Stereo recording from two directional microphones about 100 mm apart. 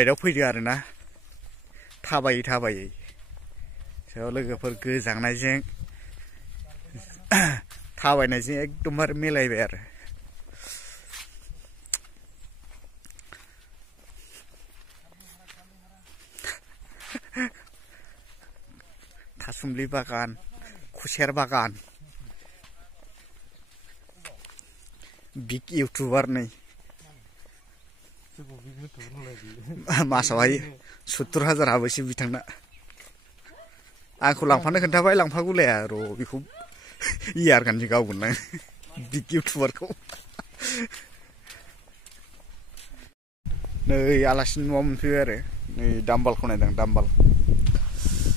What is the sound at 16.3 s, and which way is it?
Dog, 25° left (ahead or behind).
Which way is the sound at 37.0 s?
35° left (ahead or behind).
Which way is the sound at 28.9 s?
45° left (ahead or behind).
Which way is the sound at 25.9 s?
30° left (ahead or behind).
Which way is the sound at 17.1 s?
20° left (ahead or behind).